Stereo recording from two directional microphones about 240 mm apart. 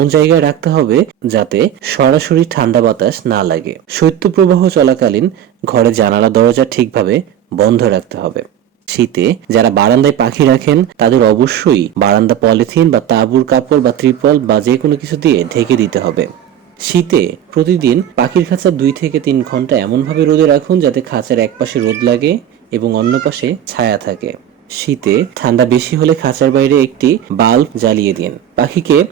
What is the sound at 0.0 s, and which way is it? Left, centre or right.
Speech, right.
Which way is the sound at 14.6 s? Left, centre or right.
Right.